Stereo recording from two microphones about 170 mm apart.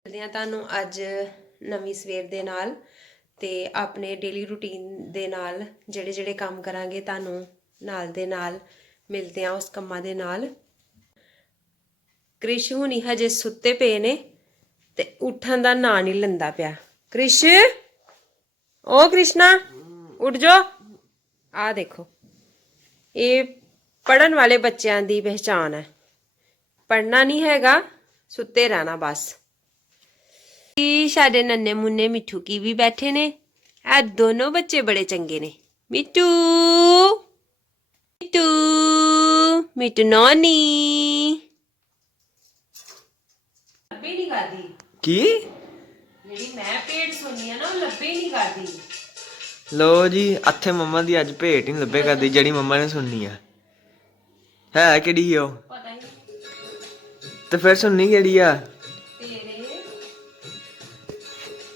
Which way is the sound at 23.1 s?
5° right (ahead or behind).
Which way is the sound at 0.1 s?
Centre (ahead or behind).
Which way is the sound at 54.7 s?
5° left (ahead or behind).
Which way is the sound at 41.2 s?
Centre (ahead or behind).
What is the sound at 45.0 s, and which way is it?
Speech, 10° left (ahead or behind).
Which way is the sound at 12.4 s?
10° right (ahead or behind).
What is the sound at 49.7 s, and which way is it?
A man's voice, 10° left (ahead or behind).